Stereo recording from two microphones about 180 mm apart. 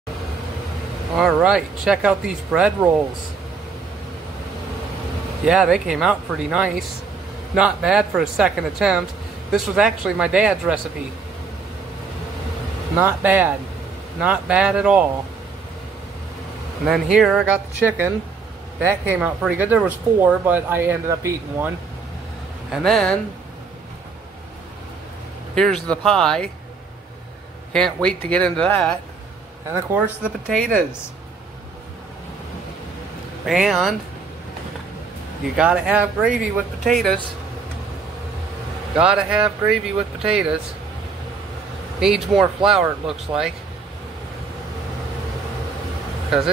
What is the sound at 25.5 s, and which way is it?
Speech, 5° left (ahead or behind).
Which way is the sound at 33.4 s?
Centre (ahead or behind).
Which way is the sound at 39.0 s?
5° right (ahead or behind).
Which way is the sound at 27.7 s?
5° left (ahead or behind).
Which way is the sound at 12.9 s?
10° right (ahead or behind).